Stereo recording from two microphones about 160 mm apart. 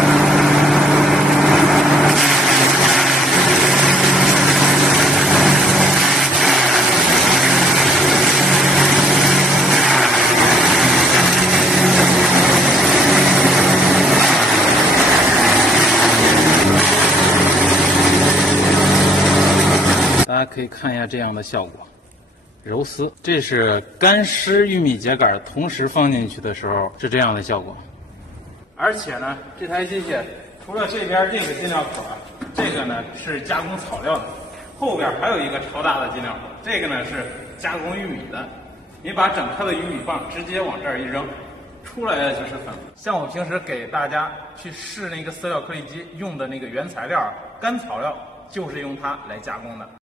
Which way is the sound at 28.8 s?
5° right (ahead or behind).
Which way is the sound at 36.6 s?
Centre (ahead or behind).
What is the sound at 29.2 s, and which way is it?
A man's voice, 5° left (ahead or behind).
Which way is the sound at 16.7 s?
Centre (ahead or behind).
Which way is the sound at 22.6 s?
70° left (ahead or behind).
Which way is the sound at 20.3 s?
70° left (ahead or behind).